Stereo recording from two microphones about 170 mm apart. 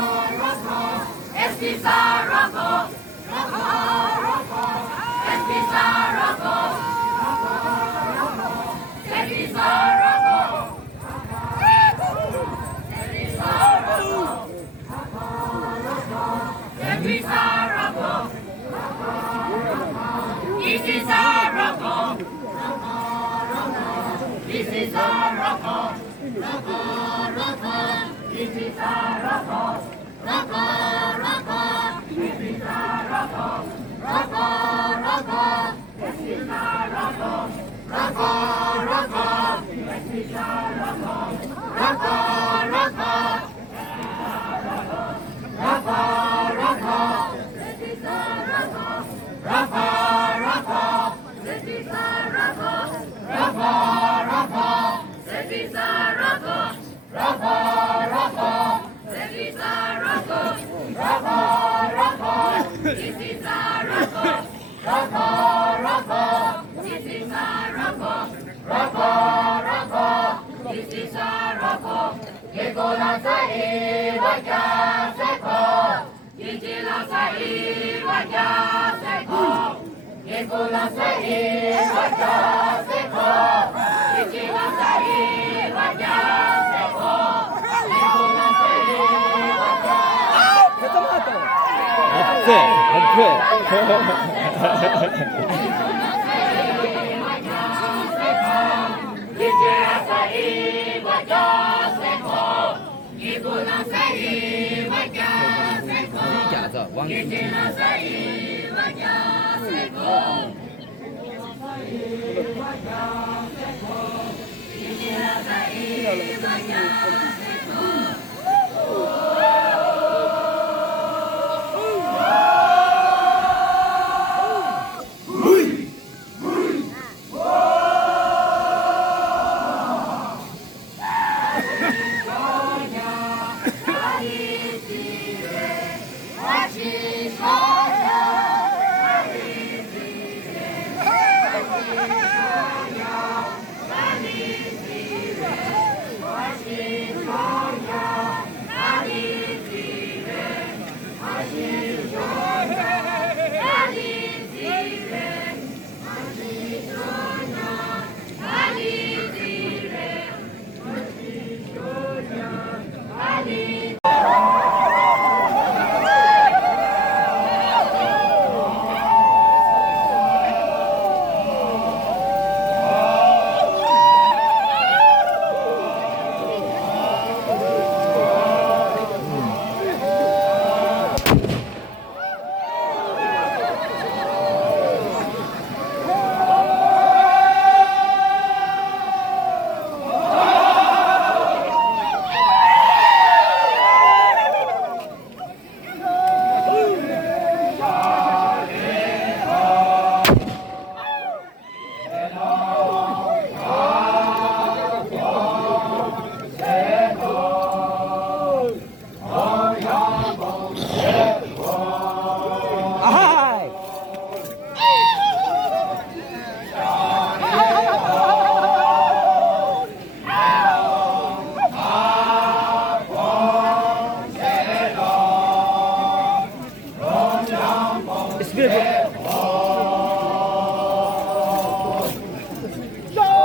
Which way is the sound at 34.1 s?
25° left (ahead or behind).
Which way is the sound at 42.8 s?
Centre (ahead or behind).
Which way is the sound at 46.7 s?
Centre (ahead or behind).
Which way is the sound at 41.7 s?
15° left (ahead or behind).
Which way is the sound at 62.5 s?
45° right (ahead or behind).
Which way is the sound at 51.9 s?
20° left (ahead or behind).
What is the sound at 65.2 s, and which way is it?
Choir, centre (ahead or behind).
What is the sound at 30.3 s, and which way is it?
Choir, 25° left (ahead or behind).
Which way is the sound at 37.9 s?
20° left (ahead or behind).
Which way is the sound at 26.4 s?
30° left (ahead or behind).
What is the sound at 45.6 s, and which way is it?
Choir, centre (ahead or behind).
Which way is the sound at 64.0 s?
45° right (ahead or behind).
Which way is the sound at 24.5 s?
5° right (ahead or behind).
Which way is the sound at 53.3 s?
Centre (ahead or behind).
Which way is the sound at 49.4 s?
Centre (ahead or behind).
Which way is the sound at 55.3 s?
15° left (ahead or behind).